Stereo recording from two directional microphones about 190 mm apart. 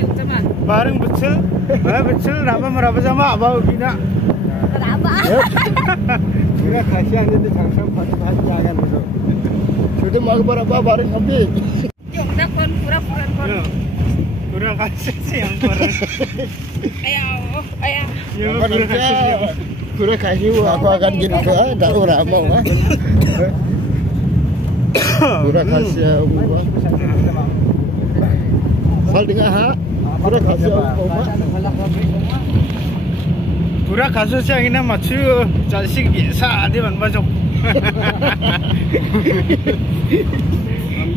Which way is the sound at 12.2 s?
45° left (ahead or behind).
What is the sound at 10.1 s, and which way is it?
Speech, 30° right (ahead or behind).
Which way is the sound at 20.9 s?
30° right (ahead or behind).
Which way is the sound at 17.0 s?
45° left (ahead or behind).